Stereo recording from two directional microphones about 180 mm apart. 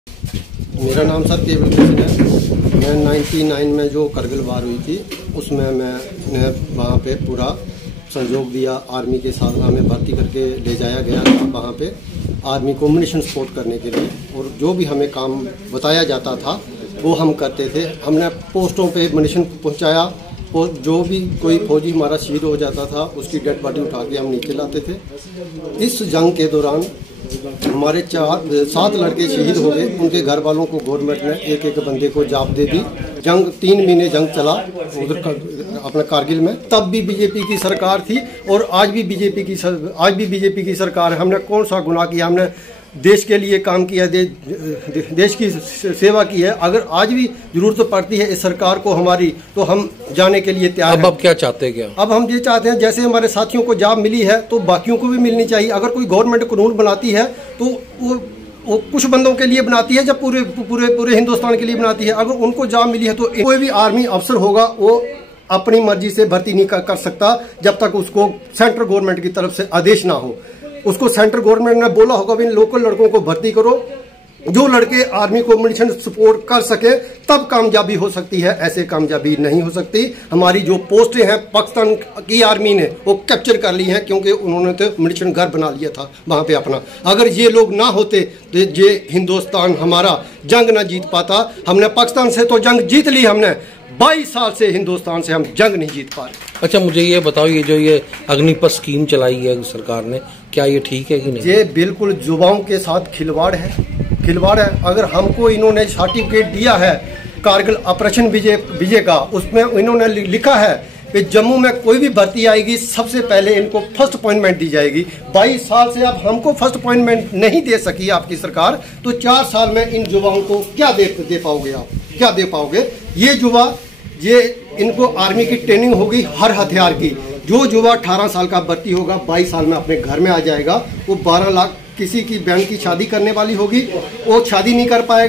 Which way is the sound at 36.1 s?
5° left (ahead or behind).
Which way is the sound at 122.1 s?
20° left (ahead or behind).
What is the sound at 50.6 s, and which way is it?
A man's voice, 5° right (ahead or behind).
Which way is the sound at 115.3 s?
25° left (ahead or behind).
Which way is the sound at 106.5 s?
5° right (ahead or behind).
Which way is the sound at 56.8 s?
5° right (ahead or behind).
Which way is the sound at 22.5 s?
10° left (ahead or behind).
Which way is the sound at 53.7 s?
10° right (ahead or behind).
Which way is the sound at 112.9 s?
Centre (ahead or behind).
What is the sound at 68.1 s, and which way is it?
Speech, 10° left (ahead or behind).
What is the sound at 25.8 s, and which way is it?
Speech, 10° left (ahead or behind).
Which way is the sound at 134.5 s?
5° left (ahead or behind).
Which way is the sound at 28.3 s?
5° left (ahead or behind).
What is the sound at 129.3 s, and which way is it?
A man's voice, 15° left (ahead or behind).